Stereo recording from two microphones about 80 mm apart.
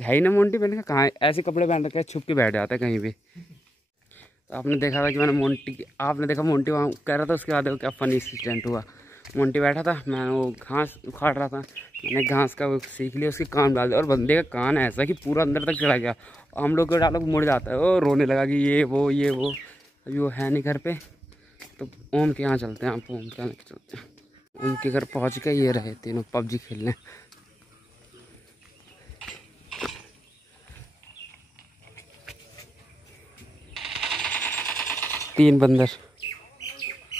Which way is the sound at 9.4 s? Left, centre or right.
Centre.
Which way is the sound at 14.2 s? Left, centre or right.
Left.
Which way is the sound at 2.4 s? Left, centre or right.
Centre.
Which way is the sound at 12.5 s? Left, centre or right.
Centre.